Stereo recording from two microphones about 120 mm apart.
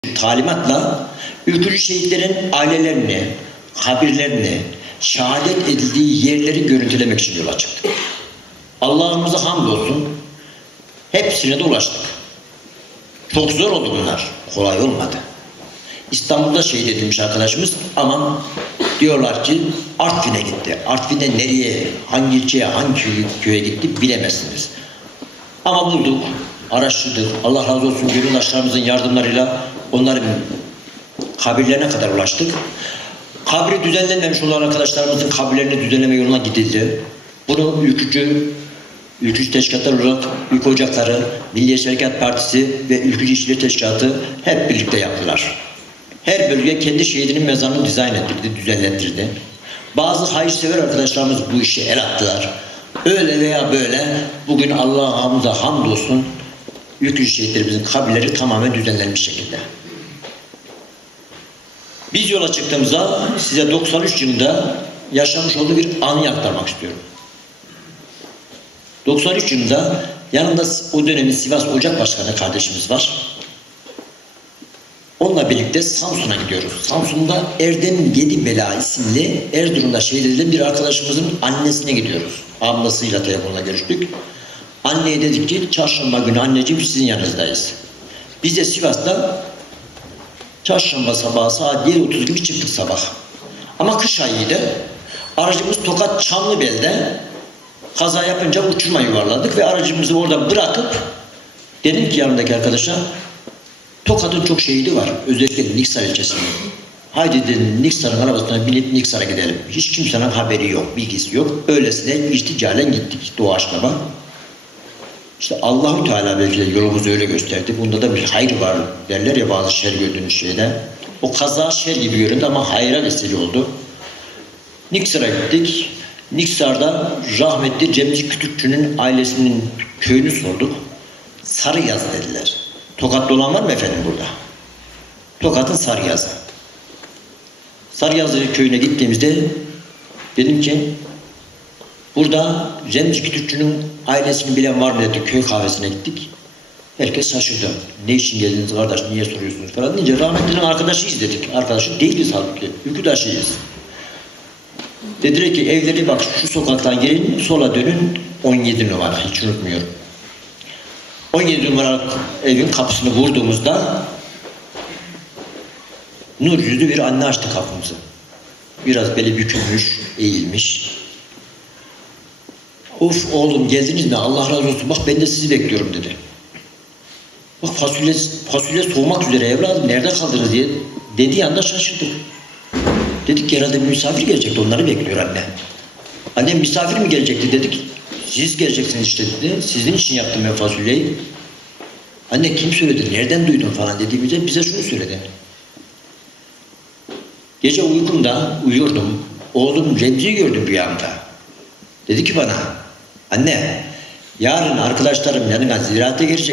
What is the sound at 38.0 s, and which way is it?
A man's voice, 85° left.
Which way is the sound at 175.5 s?
65° left (ahead or behind).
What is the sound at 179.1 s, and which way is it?
A man's voice, 90° left.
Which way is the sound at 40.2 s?
85° left.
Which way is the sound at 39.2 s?
80° left.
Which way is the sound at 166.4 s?
75° left (ahead or behind).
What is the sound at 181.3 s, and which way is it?
A man's voice, 90° left.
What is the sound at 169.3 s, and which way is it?
A man's voice, 80° left.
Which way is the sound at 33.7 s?
80° left.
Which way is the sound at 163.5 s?
90° left.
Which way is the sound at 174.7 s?
90° left.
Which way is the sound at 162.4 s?
90° left.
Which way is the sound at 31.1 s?
85° left.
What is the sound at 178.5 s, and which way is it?
A man's voice, 80° left.